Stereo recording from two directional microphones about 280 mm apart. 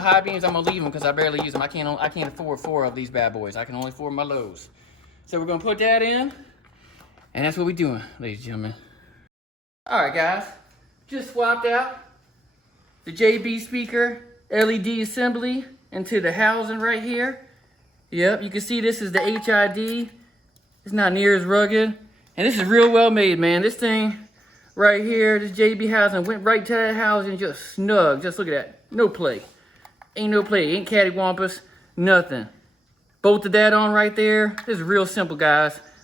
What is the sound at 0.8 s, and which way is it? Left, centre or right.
A man's voice, centre.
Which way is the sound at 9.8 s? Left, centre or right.
Centre.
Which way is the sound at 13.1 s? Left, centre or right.
Centre.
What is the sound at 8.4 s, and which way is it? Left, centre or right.
A man's voice, left.